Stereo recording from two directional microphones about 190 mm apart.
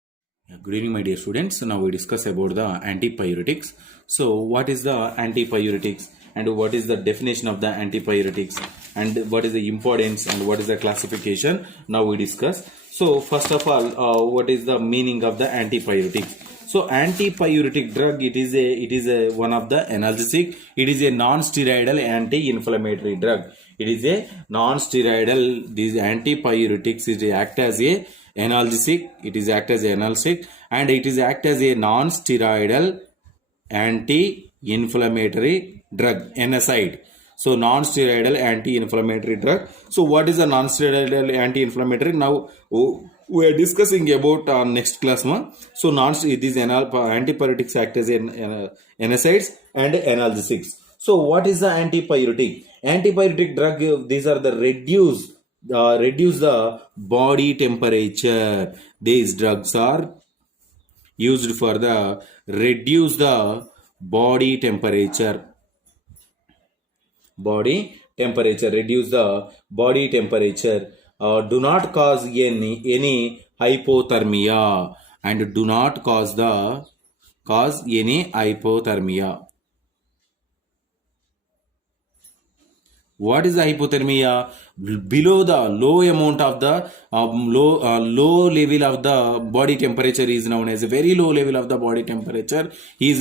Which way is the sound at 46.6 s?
35° right (ahead or behind).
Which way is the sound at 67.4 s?
25° right (ahead or behind).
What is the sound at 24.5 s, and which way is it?
Speech, 30° right (ahead or behind).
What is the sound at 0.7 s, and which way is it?
Speech, 45° right (ahead or behind).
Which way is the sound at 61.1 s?
35° right (ahead or behind).